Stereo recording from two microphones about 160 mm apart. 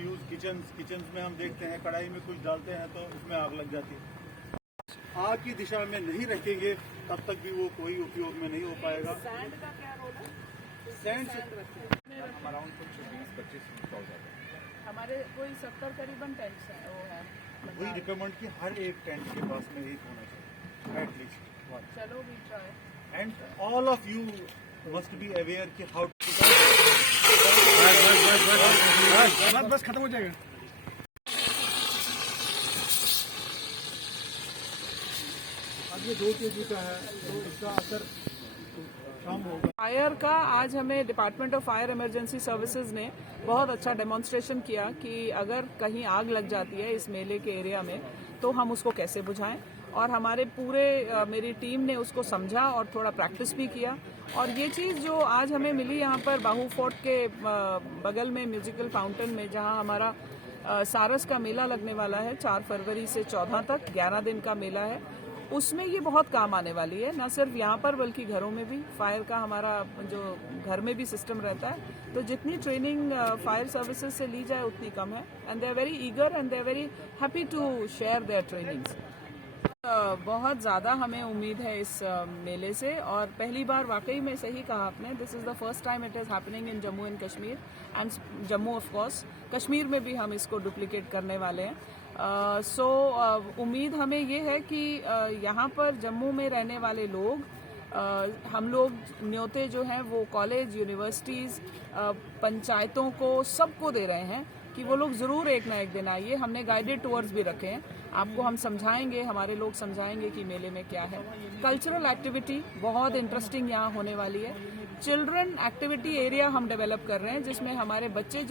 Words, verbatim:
Use kitchen kitchen में हम देखते हैं कढ़ाई में कुछ डालते हैं तो उसमें आग लग जाती है। आग की दिशा में नहीं रखेंगे तब तक भी वो कोई उपयोग में नहीं हो पाएगा। सैंड का क्या रोल है? सैंड से अराउंड कुछ बीस पच्चीस हो जाता है। हमारे कोई सत्तर करीबन टेंट्स हैं वो है। वही रिकमेंड कि हर एक टेंट के पास में एक होना चाहिए एटलीस्ट वन। चलो we try and all of you must be aware कि हाउ टू बस बस खत्म हो जाएगा। अब ये दो केजी का है तो इसका असर कम होगा। फायर का आज हमें department of fire emergency services ने बहुत अच्छा डेमोन्स्ट्रेशन किया कि अगर कहीं आग लग जाती है इस मेले के एरिया में तो हम उसको कैसे बुझाएं, और हमारे पूरे मेरी टीम ने उसको समझा और थोड़ा प्रैक्टिस भी किया। और ये चीज़ जो आज हमें मिली यहाँ पर बाहू फोर्ट के बगल में म्यूजिकल फाउंटेन में, जहाँ हमारा सारस का मेला लगने वाला है चार फरवरी से चौदह तक ग्यारह दिन का मेला है, उसमें ये बहुत काम आने वाली है। न सिर्फ यहाँ पर बल्कि घरों में भी फायर का हमारा जो घर में भी सिस्टम रहता है, तो जितनी ट्रेनिंग फायर सर्विसेज से ली जाए उतनी कम है। And they are very eager and they are very happy to share their trainings. बहुत ज़्यादा हमें उम्मीद है इस मेले से, और पहली बार वाकई में सही कहा आपने, this is the first time it is happening in Jammu and Kashmir and Jammu of course, Kashmir में भी हम इसको डुप्लीकेट करने वाले हैं। सो uh, so, uh, उम्मीद हमें ये है कि uh, यहाँ पर जम्मू में रहने वाले लोग, uh, हम लोग न्योते जो हैं वो कॉलेज यूनिवर्सिटीज़ uh, पंचायतों को सबको दे रहे हैं कि वो लोग ज़रूर एक ना एक दिन आइए। हमने गाइडेड टूर्स भी रखे हैं, आपको हम समझाएंगे, हमारे लोग समझाएंगे कि मेले में क्या है। कल्चरल एक्टिविटी बहुत इंटरेस्टिंग यहाँ होने वाली है। चिल्ड्रन एक्टिविटी एरिया हम डेवलप कर रहे हैं जिसमें हमारे बच्चे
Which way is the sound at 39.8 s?
30° left (ahead or behind).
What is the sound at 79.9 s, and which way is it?
Speech, 25° left (ahead or behind).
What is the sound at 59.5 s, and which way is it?
Speech, 30° left (ahead or behind).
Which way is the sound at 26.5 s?
25° left (ahead or behind).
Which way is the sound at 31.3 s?
25° left (ahead or behind).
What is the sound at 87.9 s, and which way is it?
Speech, 30° left (ahead or behind).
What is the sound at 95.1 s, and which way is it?
Speech, 30° left (ahead or behind).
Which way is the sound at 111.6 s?
35° left (ahead or behind).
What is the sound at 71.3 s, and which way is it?
Speech, 30° left (ahead or behind).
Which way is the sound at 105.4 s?
35° left (ahead or behind).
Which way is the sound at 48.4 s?
20° left (ahead or behind).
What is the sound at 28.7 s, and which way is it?
Speech, 20° left (ahead or behind).